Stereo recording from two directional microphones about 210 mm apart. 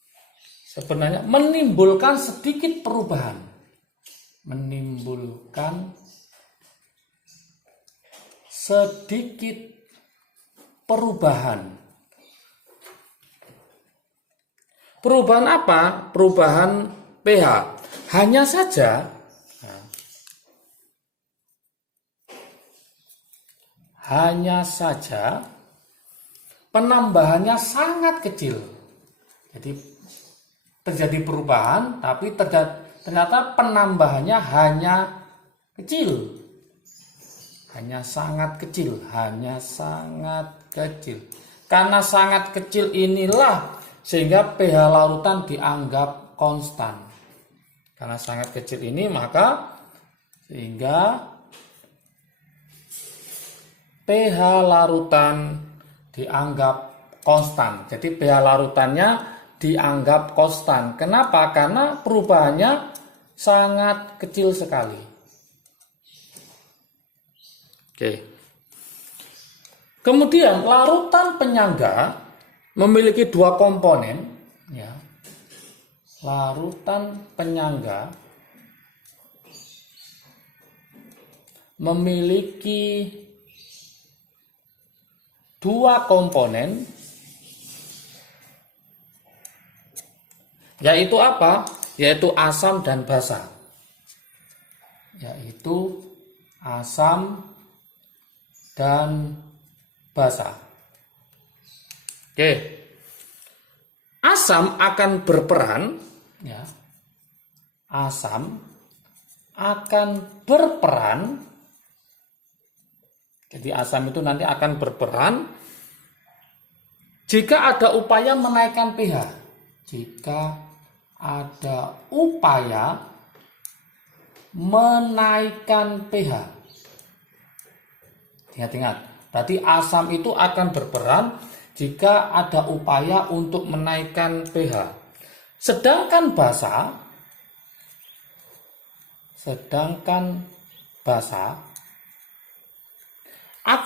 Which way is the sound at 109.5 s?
45° left (ahead or behind).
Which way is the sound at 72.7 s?
50° left (ahead or behind).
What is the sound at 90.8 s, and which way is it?
Mantra, 45° left (ahead or behind).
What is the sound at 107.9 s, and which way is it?
A woman's voice, 45° left (ahead or behind).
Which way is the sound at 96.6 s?
45° left (ahead or behind).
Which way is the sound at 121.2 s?
45° left (ahead or behind).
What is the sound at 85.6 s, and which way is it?
Speech, 45° left (ahead or behind).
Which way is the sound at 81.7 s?
45° left (ahead or behind).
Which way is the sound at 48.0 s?
45° left (ahead or behind).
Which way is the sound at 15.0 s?
45° left (ahead or behind).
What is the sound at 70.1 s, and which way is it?
Speech, 50° left (ahead or behind).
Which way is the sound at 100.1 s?
45° left (ahead or behind).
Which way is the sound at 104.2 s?
50° left (ahead or behind).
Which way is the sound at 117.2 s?
50° left (ahead or behind).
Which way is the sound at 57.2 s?
45° left (ahead or behind).